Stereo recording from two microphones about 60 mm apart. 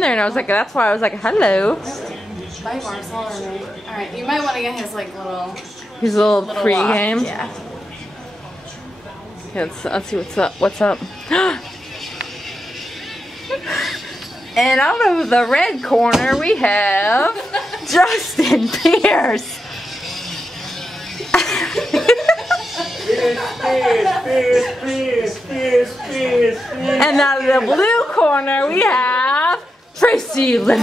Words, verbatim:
there, and I was like, that's why I was like, hello. Bye, Marcel. Alright, you might want to get his like little... His little, little pre-game? Yeah. Yeah, let's, let's see what's up. What's up? And out of the red corner, we have Justin Pierce. And out of the blue corner, we have Tracy Living.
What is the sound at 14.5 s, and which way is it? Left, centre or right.
A woman's voice, centre.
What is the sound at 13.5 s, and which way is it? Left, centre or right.
Chuckle, centre.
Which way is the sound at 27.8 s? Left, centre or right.
Centre.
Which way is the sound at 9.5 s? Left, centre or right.
Centre.